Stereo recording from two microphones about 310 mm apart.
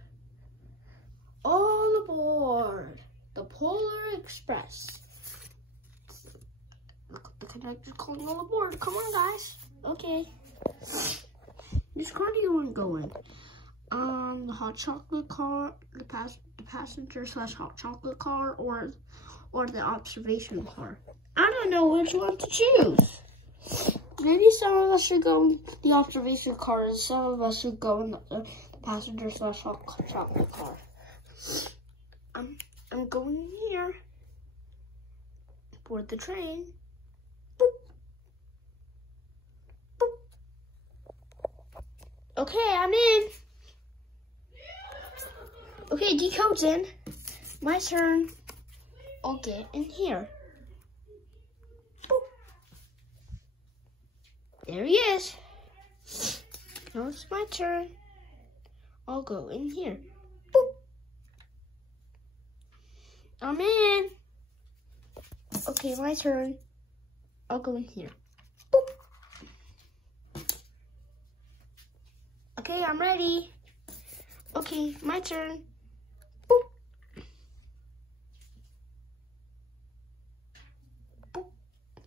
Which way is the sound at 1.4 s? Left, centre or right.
Centre.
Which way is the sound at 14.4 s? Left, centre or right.
Centre.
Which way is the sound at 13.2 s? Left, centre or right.
Centre.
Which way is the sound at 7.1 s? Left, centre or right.
Centre.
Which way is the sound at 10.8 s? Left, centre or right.
Centre.